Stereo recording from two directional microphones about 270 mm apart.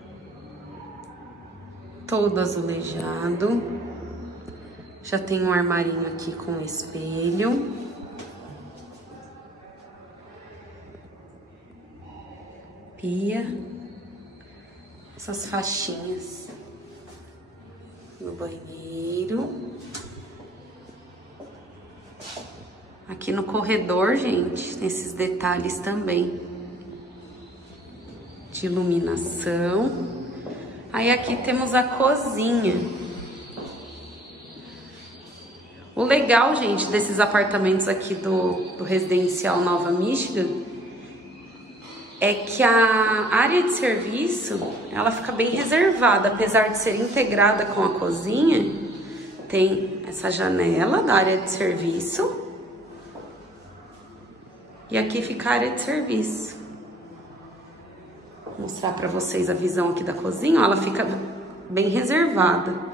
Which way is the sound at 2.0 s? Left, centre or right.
Centre.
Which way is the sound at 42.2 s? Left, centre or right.
Centre.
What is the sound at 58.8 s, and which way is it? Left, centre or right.
A woman's voice, centre.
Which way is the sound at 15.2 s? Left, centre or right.
Centre.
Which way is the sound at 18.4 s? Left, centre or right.
Centre.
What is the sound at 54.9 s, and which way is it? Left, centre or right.
A woman's voice, centre.